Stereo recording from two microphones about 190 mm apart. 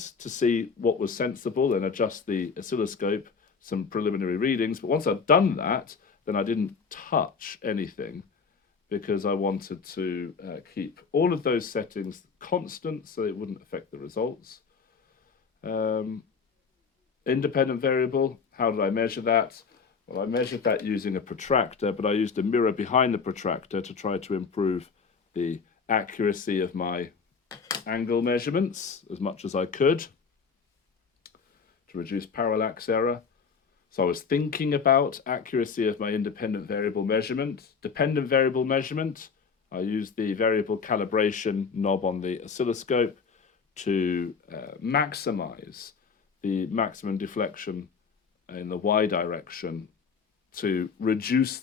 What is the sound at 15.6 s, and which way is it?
Speech, 50° left (ahead or behind).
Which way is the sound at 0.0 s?
40° left (ahead or behind).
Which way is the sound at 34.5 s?
50° left (ahead or behind).